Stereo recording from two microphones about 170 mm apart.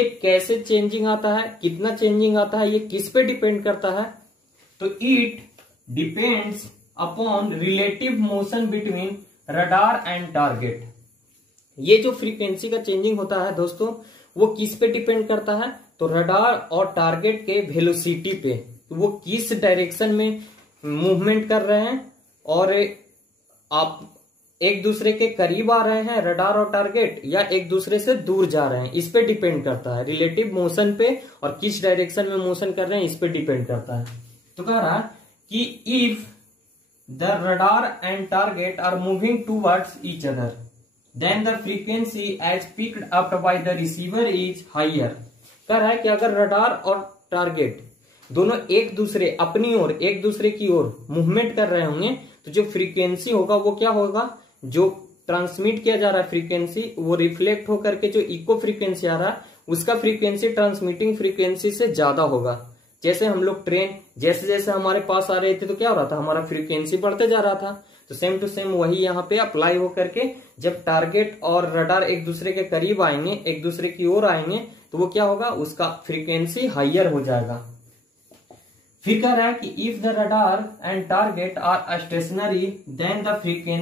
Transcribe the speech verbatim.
कैसे चेंजिंग आता है, कितना चेंजिंग आता है, ये किस पे डिपेंड करता है? तो it depends upon relative motion between radar and target. ये जो फ्रीक्वेंसी का चेंजिंग होता है दोस्तों, वो किस पे डिपेंड करता है? तो रडार और टारगेट के वेलोसिटी पे, तो वो किस डायरेक्शन में मूवमेंट कर रहे हैं और आप एक दूसरे के करीब आ रहे हैं रडार और टारगेट, या एक दूसरे से दूर जा रहे हैं, इस पे डिपेंड करता है। रिलेटिव मोशन पे और किस डायरेक्शन में मोशन कर रहे हैं, इस पे डिपेंड करता है। तो कह रहा कि if the radar and target are moving towards each other than the frequency as picked up by the receiver is higher. कह रहा है कि अगर रडार और टारगेट दोनों एक दूसरे अपनी ओर एक दूसरे की ओर मूवमेंट कर रहे होंगे, तो जो फ्रीक्वेंसी होगा वो क्या होगा? जो ट्रांसमिट किया जा रहा है फ्रीक्वेंसी, वो रिफ्लेक्ट होकर के जो इको फ्रीक्वेंसी आ रहा है, उसका फ्रीक्वेंसी ट्रांसमिटिंग फ्रीक्वेंसी से ज्यादा होगा। जैसे हम लोग ट्रेन जैसे जैसे हमारे पास आ रहे थे तो क्या हो रहा था? हमारा फ्रीक्वेंसी बढ़ते जा रहा था। तो सेम टू सेम वही यहाँ पे अप्लाई होकर के जब टारगेट और रडार एक दूसरे के करीब आएंगे, एक दूसरे की ओर आएंगे, तो वो क्या होगा? उसका फ्रीक्वेंसी हाइयर हो जाएगा। फिर कह रहा है कि if the radar and target are stationary then the frequency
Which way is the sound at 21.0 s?
20° left (ahead or behind).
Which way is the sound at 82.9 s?
25° left (ahead or behind).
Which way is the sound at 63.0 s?
20° left (ahead or behind).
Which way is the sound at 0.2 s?
25° left (ahead or behind).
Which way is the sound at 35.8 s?
10° left (ahead or behind).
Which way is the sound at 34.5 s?
30° left (ahead or behind).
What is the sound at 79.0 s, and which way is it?
Speech, 20° left (ahead or behind).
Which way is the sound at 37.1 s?
25° left (ahead or behind).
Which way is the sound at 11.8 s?
30° left (ahead or behind).